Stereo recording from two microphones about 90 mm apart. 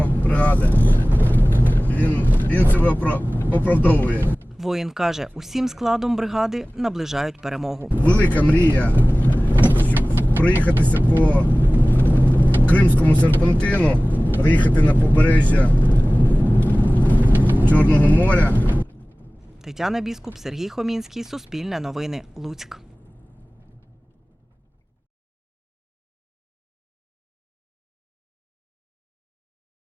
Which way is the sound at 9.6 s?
20° right (ahead or behind).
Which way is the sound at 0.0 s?
15° left (ahead or behind).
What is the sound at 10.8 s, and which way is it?
Speech, 20° right (ahead or behind).